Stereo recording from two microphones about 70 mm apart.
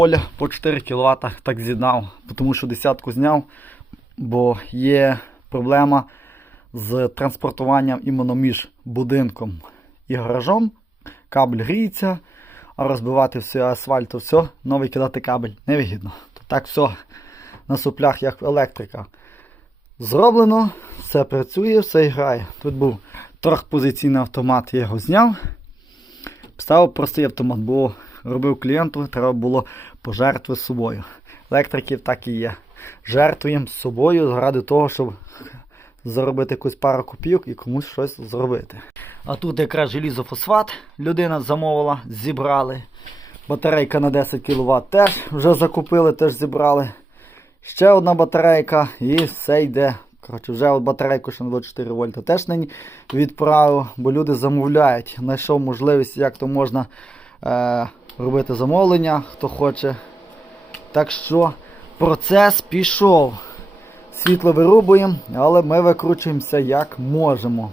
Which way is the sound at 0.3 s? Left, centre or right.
Left.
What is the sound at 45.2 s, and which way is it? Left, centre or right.
Speech, left.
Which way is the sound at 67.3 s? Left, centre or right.
Left.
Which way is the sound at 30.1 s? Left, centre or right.
Left.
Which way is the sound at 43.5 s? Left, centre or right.
Left.